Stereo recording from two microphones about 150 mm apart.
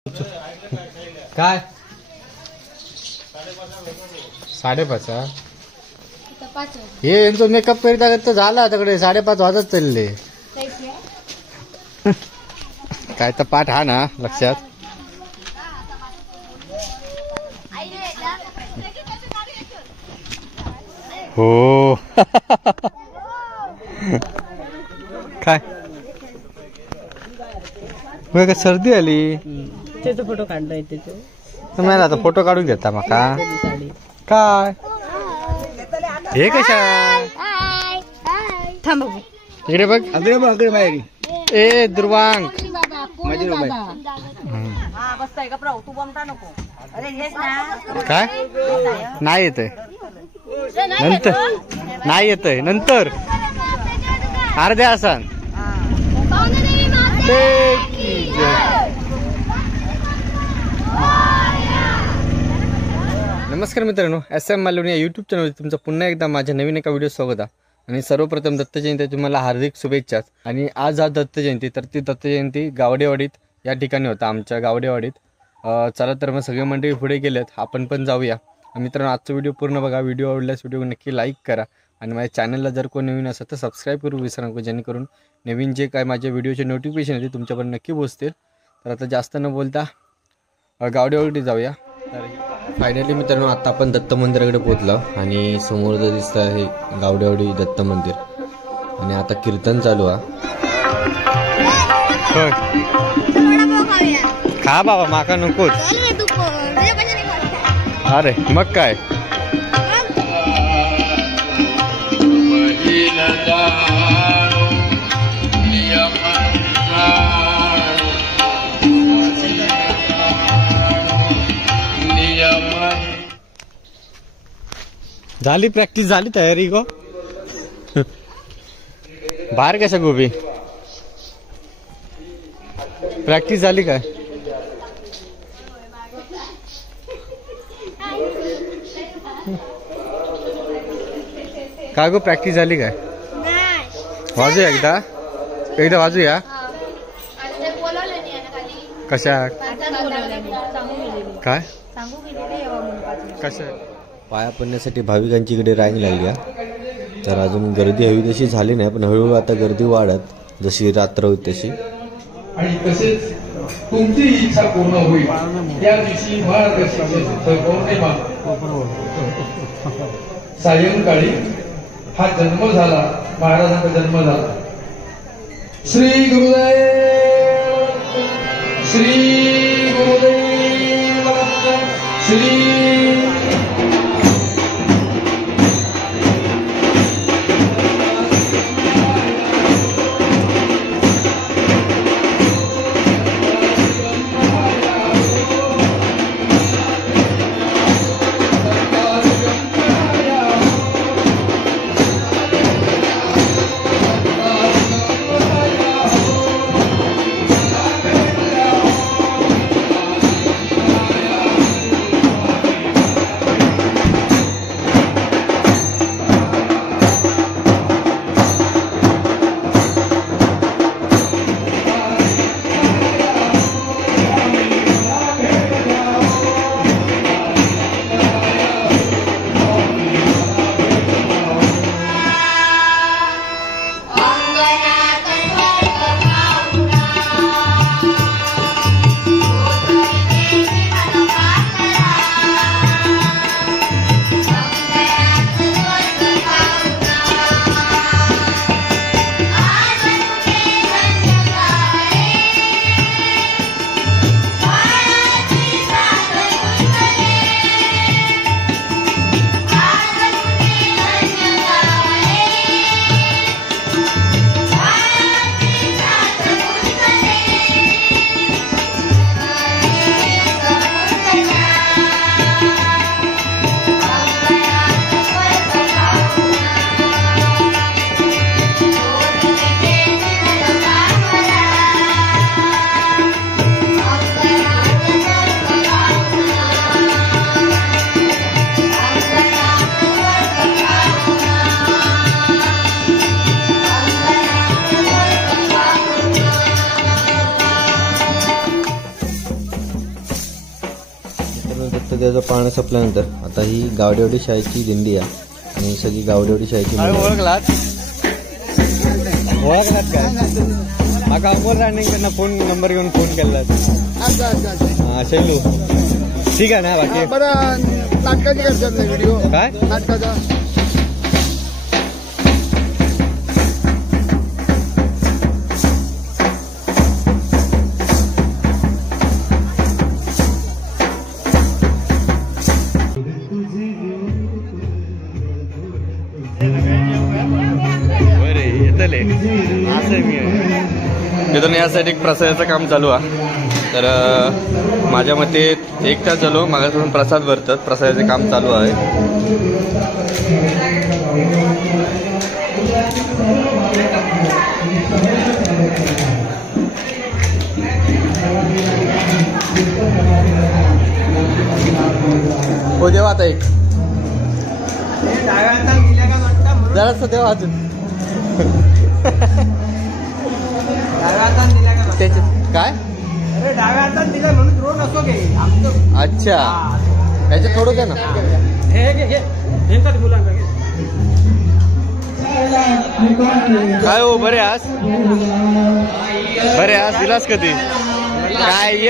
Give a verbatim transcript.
काय साडेपाच हे यांचं मेकअप करीत तर झाला तिकडे साडेपाच वाजत चालले काय तर पाठ हा ना लक्षात हो काय का सर्दी आली त्याचा फोटो काढलाय त्याचा मला आता फोटो काढून घेता मका काय हे कशा थांब इकडे बघ अगदी बघ अगदी माहेरी ए दुर्वांग माझी रुबाई हा बसताय का प्रभू तू बमता नको अरे हेच ना काय नाही येतंय नंतर नाही येतंय नंतर अर्ध्या आसान नमस्कार मित्रांनो एस एम मालवणी या यूट्यूब चॅनलवर तुमचं पुन्हा एकदा माझ्या नवीन एका व्हिडिओ स्वागत आहे आणि सर्वप्रथम दत्त जयंती तुम्हाला हार्दिक शुभेच्छा आणि आज हा दत्त जयंती तर ती दत्त जयंती गावडेवाडीत या ठिकाणी होता आमच्या गावडेवाडीत चला तर मग सगळे मंडळी पुढे गेलेत आपण पण जाऊया मित्रांनो आजचा व्हिडिओ पूर्ण बघा व्हिडिओ आवडल्यास व्हिडिओ नक्की लाईक करा आणि माझ्या चॅनलला जर कोण नवीन असेल तर सबस्क्राईब करू विसरू नका जेणेकरून नवीन जे काय माझ्या व्हिडिओचे नोटिफिकेशन येते तुमच्यापर्यंत नक्की पोहोचतील तर आता जास्त न बोलता गावडेवाडीत जाऊया तर फायनली मित्रांनो आता आपण दत्त मंदिराकडे पोहोचलो आणि समोर जर दिसतं आहे गावडेवाडी दत्त मंदिर आणि आता कीर्तन चालू आहे खा बाबा माका नकोच अरे मग काय झाली प्रॅक्टिस झाली तयारी गो बाहेर कशा गोबी प्रॅक्टिस झाली काय काय गो प्रॅक्टिस झाली काय वाजूया एकदा एकदा वाजूया कशा काय कशा पाया पडण्यासाठी भाविकांची इकडे रांग लागली आहे तर अजून गर्दी हवी तशी झाली नाही पण हळूहळू आता गर्दी वाढत जशी रात्र होती तशी आणि तसेच तुमची इच्छा पूर्ण होईल या दिवशी पौर्णिमा सायंकाळी हा जन्म झाला महाराजांचा जन्म झाला श्री गुरुदेव श्री गुरुदेव श्री त्याचं पाणी संपल्यानंतर आता ही गावडेवाडी शाळेची दिंडी आहे आणि सगळी गावडेवाडी शाळेची ओळखलात ओळखलात काय माका अंगोल राणींकडनं फोन नंबर घेऊन फोन केला शैलू ठीक आहे ना बाकी बरं नाटकाची करतात ना व्हिडिओ काय नाटकाचा तिथून यासाठी एक प्रसादाचं काम चालू आहे तर माझ्या मते एक तास झालो मागासून प्रसाद भरतात प्रसादाचे काम चालू आहे हो देवा आता एक जराच देवा अजून काय अरे डाव्या हातात दिला म्हणून रोड असो घे अच्छा त्याच्यात थोडं द्या ना काय हो बरे आज बरे आज दिलास कधी काय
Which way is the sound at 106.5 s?
80° left.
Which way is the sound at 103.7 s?
50° left (ahead or behind).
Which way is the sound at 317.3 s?
35° left (ahead or behind).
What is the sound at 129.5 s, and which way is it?
A man's voice, 15° left (ahead or behind).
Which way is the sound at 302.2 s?
45° right (ahead or behind).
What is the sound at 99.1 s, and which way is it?
Speech, 45° right (ahead or behind).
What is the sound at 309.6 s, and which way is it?
Music, 65° left (ahead or behind).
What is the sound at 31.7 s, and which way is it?
Speech, 25° left (ahead or behind).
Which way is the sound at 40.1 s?
50° right (ahead or behind).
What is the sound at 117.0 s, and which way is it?
Tabla, centre (ahead or behind).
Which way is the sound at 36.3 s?
15° left (ahead or behind).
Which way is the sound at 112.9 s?
5° right (ahead or behind).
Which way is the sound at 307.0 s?
15° left (ahead or behind).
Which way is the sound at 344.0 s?
5° left (ahead or behind).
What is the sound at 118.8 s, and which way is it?
Tabla, 15° right (ahead or behind).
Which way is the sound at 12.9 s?
20° left (ahead or behind).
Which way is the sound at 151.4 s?
20° left (ahead or behind).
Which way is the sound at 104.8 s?
35° left (ahead or behind).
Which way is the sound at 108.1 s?
15° left (ahead or behind).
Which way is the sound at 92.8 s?
75° right (ahead or behind).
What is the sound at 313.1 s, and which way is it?
Speech, 65° left (ahead or behind).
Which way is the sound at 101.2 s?
30° left (ahead or behind).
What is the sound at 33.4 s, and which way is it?
Speech, centre (ahead or behind).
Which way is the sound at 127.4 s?
35° left (ahead or behind).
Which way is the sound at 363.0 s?
25° right (ahead or behind).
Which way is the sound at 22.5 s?
5° left (ahead or behind).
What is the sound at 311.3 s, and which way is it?
Music, 90° left.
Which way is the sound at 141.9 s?
10° left (ahead or behind).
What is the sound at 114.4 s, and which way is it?
Music, 15° left (ahead or behind).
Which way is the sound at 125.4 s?
55° left (ahead or behind).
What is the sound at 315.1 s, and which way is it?
Speech, 90° left.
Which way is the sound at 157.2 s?
45° right (ahead or behind).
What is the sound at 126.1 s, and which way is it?
Speech, 35° left (ahead or behind).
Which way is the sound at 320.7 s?
80° left.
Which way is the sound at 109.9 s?
40° right (ahead or behind).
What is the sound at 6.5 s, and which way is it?
Speech, 20° left (ahead or behind).